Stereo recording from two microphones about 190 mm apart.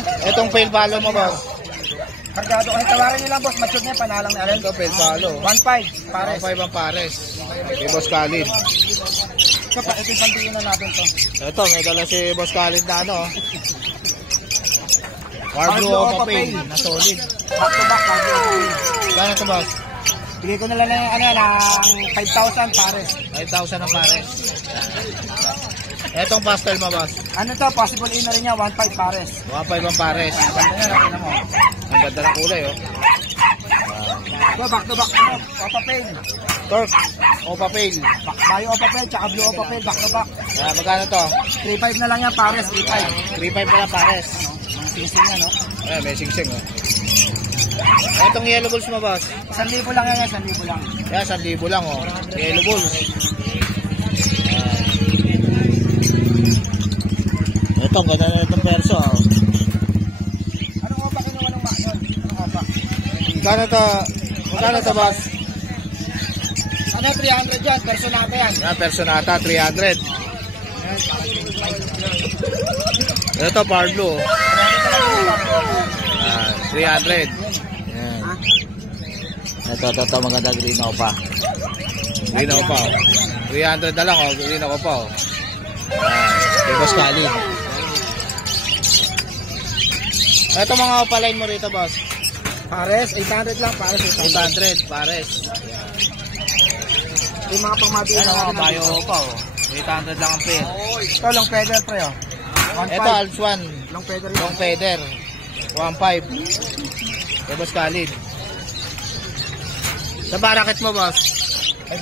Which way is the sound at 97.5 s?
20° left (ahead or behind).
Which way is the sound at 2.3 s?
10° right (ahead or behind).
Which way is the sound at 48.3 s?
Centre (ahead or behind).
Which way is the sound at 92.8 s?
20° left (ahead or behind).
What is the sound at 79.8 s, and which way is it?
Speech, 10° left (ahead or behind).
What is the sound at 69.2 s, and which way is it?
Speech, 5° right (ahead or behind).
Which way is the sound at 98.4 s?
10° right (ahead or behind).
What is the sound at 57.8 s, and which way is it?
Speech, 35° left (ahead or behind).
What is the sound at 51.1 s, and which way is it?
Speech, centre (ahead or behind).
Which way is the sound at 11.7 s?
10° left (ahead or behind).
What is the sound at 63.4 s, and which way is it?
Speech, 10° right (ahead or behind).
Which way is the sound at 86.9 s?
25° left (ahead or behind).